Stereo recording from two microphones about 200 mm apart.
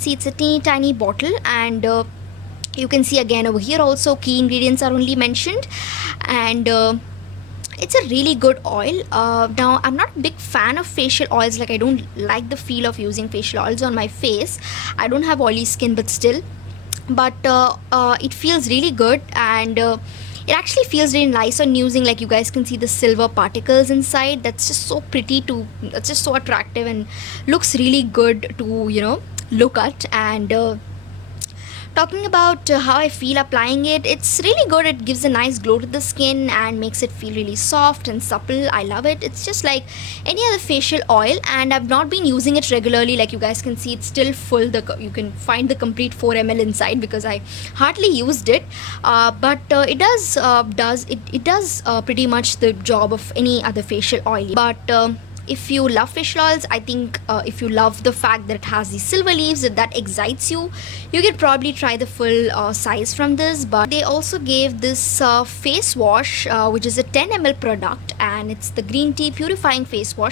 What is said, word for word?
See, it's a teeny tiny bottle, and uh, you can see again over here also key ingredients are only mentioned, and uh, it's a really good oil. Uh, now, I'm not a big fan of facial oils. Like, I don't like the feel of using facial oils on my face. I don't have oily skin, but still. But uh, uh, it feels really good, and uh, it actually feels really nice on using. Like, you guys can see the silver particles inside. That's just so pretty to, that's just so attractive and looks really good to, you know, look at. And uh, talking about uh, how I feel applying it, it's really good. It gives a nice glow to the skin and makes it feel really soft and supple. I love it. It's just like any other facial oil, and I've not been using it regularly. Like, you guys can see, it's still full. The you can find the complete four milliliters inside because I hardly used it. Uh, but uh, it does uh, does it it does uh, pretty much the job of any other facial oil. But um, if you love facial oils, I think uh, if you love the fact that it has these silver leaves, that, that excites you, you could probably try the full uh, size from this. But they also gave this uh, face wash, uh, which is a ten milliliter product, and it's the green tea purifying face wash.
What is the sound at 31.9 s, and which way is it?
A woman's voice, 40° left (ahead or behind).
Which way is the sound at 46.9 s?
45° left (ahead or behind).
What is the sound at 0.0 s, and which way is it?
A woman's voice, 40° left (ahead or behind).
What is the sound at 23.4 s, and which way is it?
A woman's voice, 45° left (ahead or behind).